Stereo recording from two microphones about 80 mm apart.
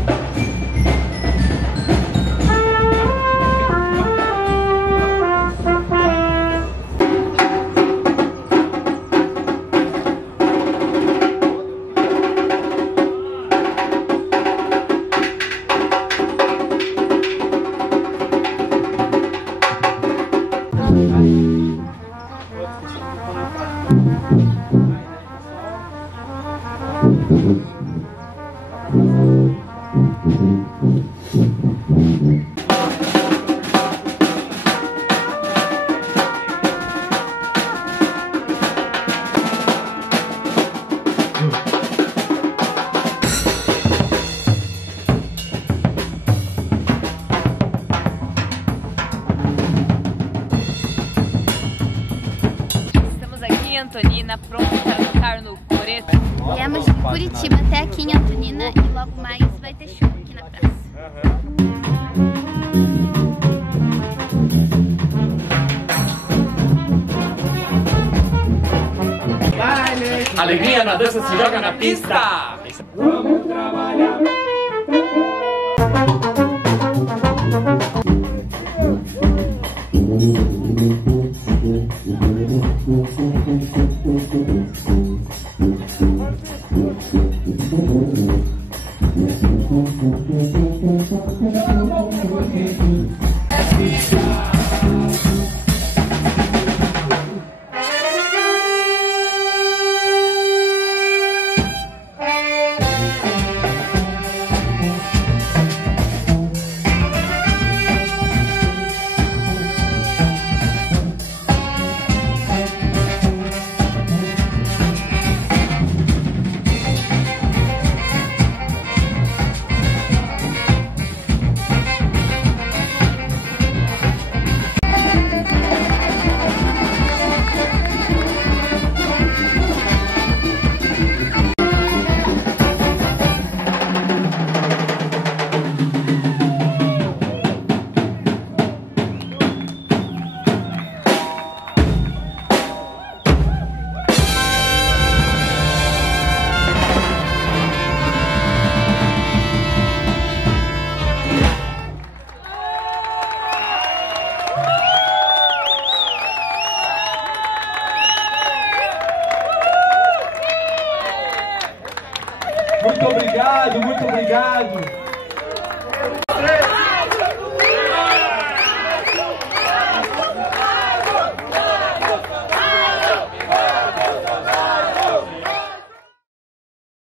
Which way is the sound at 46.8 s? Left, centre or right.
Right.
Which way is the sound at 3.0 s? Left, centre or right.
Left.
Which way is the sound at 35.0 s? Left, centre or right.
Left.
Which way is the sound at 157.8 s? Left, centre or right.
Right.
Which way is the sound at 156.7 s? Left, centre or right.
Right.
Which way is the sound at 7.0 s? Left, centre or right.
Left.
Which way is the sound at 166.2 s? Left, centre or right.
Right.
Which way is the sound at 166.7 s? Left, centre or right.
Right.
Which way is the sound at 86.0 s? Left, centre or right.
Right.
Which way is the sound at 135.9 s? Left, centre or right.
Right.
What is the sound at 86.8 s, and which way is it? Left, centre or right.
Music, right.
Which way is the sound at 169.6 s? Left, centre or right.
Right.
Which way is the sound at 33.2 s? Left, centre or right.
Right.